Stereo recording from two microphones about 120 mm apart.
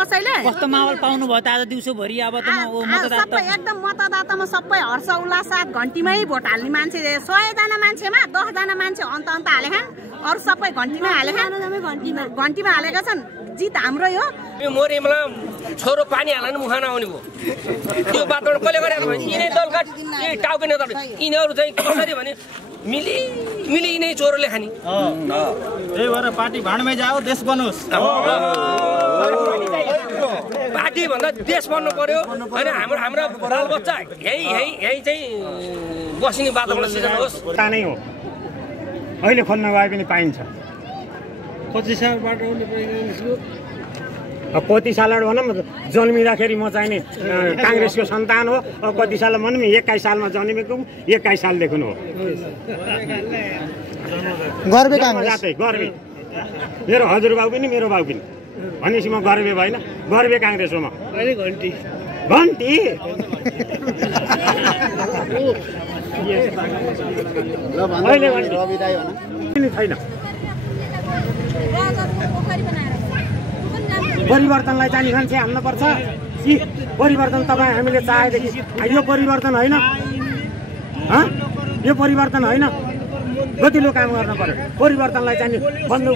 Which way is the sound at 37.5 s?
40° right (ahead or behind).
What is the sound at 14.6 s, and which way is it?
Speech, 5° left (ahead or behind).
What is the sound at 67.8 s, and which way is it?
A man's voice, 5° right (ahead or behind).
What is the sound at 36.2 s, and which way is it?
A woman's voice, 10° left (ahead or behind).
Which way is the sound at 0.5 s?
90° right.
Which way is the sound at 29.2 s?
10° right (ahead or behind).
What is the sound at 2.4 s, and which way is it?
Speech, 20° right (ahead or behind).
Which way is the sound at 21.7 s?
15° right (ahead or behind).